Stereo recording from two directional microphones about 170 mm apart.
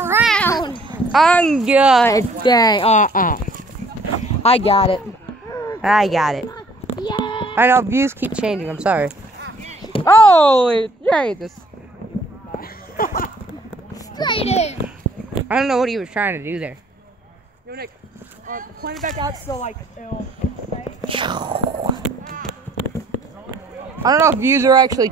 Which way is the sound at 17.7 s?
70° right (ahead or behind).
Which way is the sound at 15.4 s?
5° right (ahead or behind).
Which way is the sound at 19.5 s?
20° left (ahead or behind).